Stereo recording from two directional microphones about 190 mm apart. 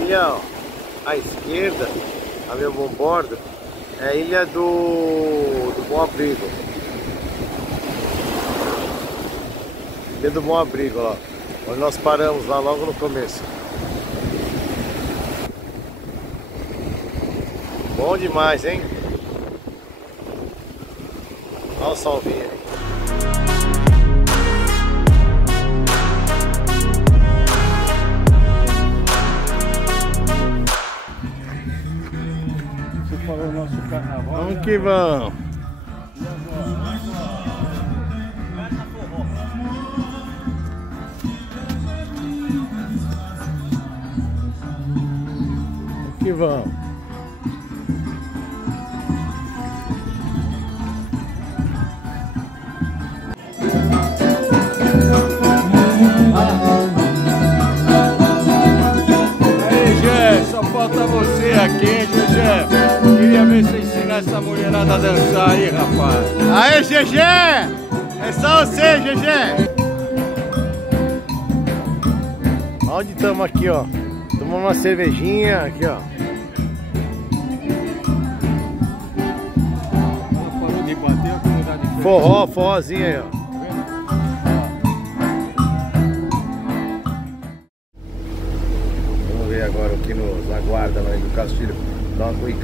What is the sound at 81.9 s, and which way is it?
Speech, centre (ahead or behind).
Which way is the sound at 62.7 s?
55° left (ahead or behind).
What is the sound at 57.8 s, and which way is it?
Music, 10° left (ahead or behind).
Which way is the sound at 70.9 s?
60° left (ahead or behind).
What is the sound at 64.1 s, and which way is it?
Speech, 5° left (ahead or behind).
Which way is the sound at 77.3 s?
60° left (ahead or behind).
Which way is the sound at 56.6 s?
15° right (ahead or behind).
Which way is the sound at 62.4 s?
Centre (ahead or behind).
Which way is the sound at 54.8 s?
55° right (ahead or behind).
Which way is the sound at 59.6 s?
10° right (ahead or behind).